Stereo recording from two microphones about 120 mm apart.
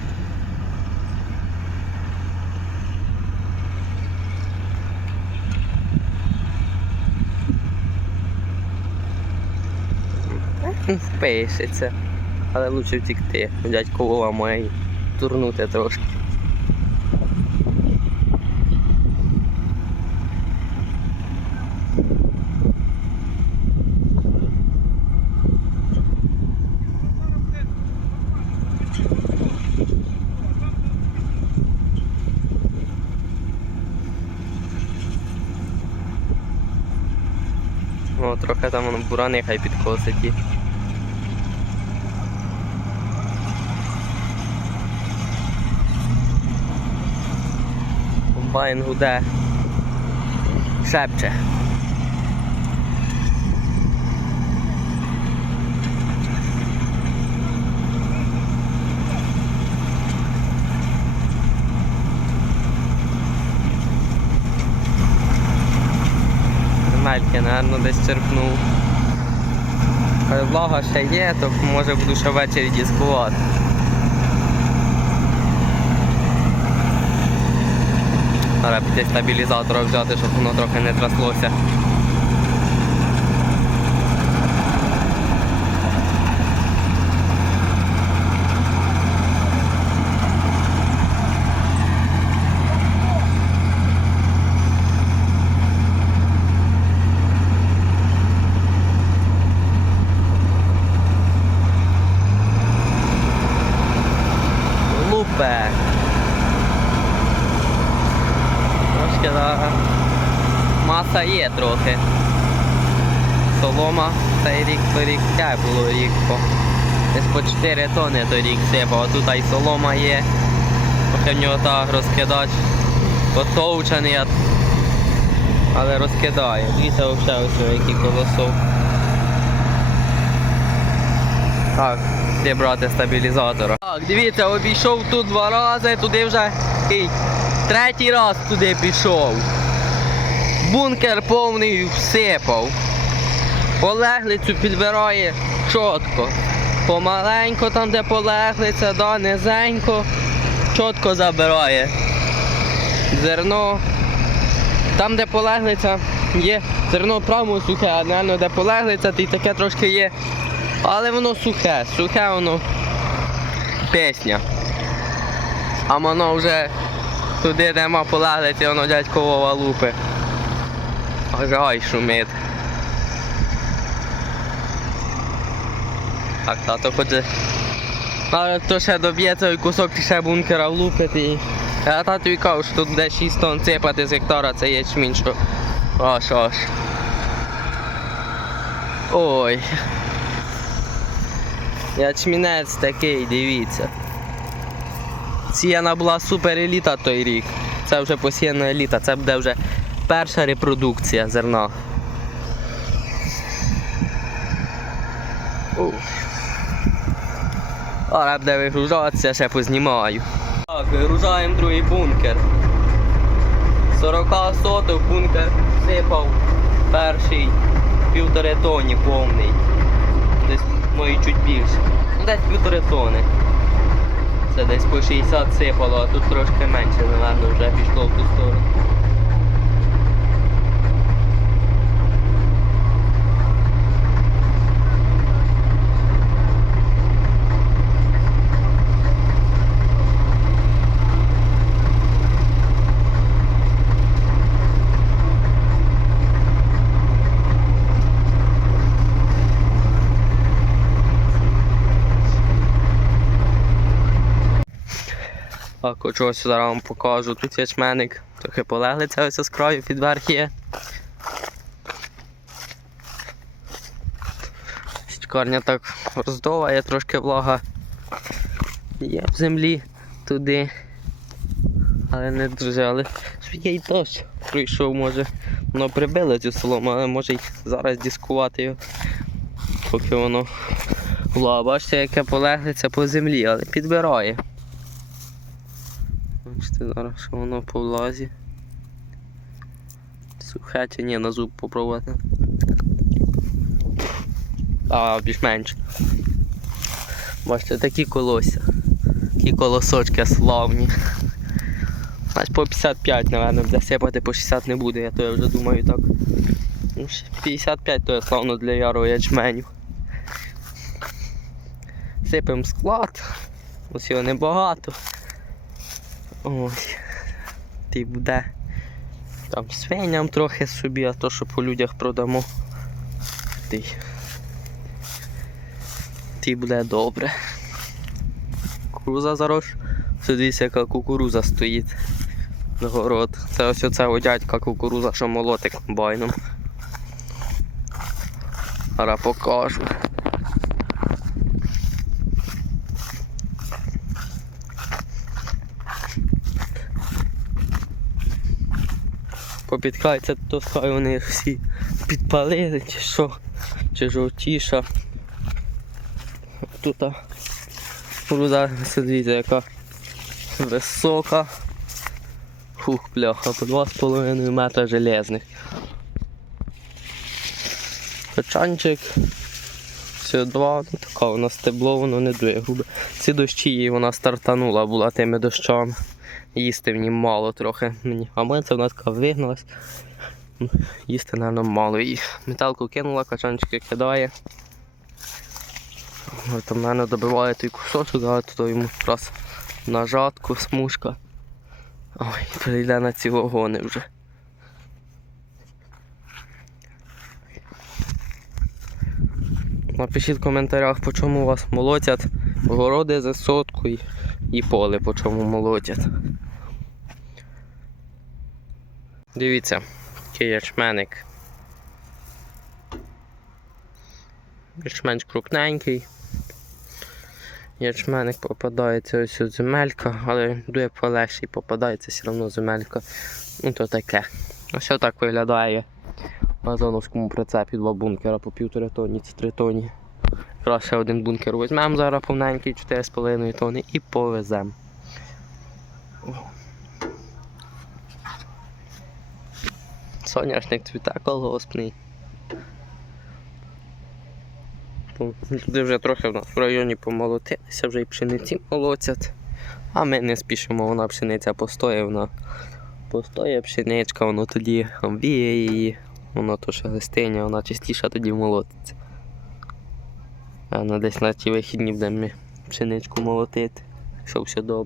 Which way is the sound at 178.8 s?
25° right (ahead or behind).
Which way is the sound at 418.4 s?
25° right (ahead or behind).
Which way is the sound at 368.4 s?
45° right (ahead or behind).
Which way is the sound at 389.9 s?
30° right (ahead or behind).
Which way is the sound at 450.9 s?
20° left (ahead or behind).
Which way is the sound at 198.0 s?
55° right (ahead or behind).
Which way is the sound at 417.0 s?
20° right (ahead or behind).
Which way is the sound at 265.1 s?
40° right (ahead or behind).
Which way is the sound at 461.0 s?
5° right (ahead or behind).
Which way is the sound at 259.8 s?
35° right (ahead or behind).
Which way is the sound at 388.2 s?
20° right (ahead or behind).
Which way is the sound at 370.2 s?
45° right (ahead or behind).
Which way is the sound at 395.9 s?
15° left (ahead or behind).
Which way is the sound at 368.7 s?
65° right (ahead or behind).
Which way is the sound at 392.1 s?
30° right (ahead or behind).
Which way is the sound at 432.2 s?
40° right (ahead or behind).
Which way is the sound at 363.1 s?
45° right (ahead or behind).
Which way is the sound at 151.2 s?
5° left (ahead or behind).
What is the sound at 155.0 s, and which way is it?
Speech, 50° right (ahead or behind).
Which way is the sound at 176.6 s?
35° right (ahead or behind).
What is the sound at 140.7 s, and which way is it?
Speech, 20° right (ahead or behind).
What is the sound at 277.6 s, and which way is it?
Speech, 45° right (ahead or behind).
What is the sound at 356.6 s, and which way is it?
Speech, 90° right.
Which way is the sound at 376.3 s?
20° right (ahead or behind).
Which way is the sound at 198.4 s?
35° right (ahead or behind).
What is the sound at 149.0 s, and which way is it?
Speech, 40° right (ahead or behind).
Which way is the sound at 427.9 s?
85° right.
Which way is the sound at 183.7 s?
40° right (ahead or behind).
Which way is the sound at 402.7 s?
45° right (ahead or behind).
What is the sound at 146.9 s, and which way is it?
Speech, 45° right (ahead or behind).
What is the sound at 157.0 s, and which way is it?
Speech, 80° right.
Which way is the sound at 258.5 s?
20° right (ahead or behind).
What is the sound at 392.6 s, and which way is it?
Speech, 20° right (ahead or behind).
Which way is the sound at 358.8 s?
20° right (ahead or behind).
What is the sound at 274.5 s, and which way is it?
Speech, 70° right (ahead or behind).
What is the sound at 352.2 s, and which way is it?
Speech, 55° right (ahead or behind).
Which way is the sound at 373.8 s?
40° right (ahead or behind).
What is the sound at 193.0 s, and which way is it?
Speech, 5° right (ahead or behind).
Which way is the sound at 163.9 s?
30° right (ahead or behind).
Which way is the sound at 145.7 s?
70° right (ahead or behind).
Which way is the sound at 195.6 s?
10° right (ahead or behind).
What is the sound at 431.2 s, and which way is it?
Speech, 15° left (ahead or behind).